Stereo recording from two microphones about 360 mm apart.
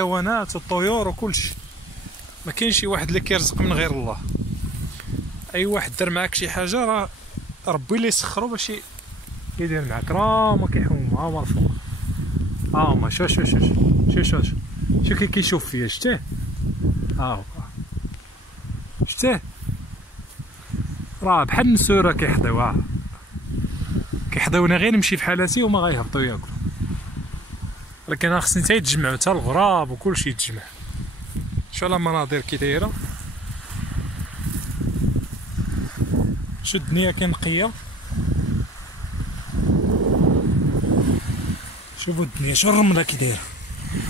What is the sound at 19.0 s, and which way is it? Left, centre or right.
Speech, centre.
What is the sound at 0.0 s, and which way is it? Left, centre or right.
Speech, centre.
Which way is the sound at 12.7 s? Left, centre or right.
Centre.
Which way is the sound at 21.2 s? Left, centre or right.
Centre.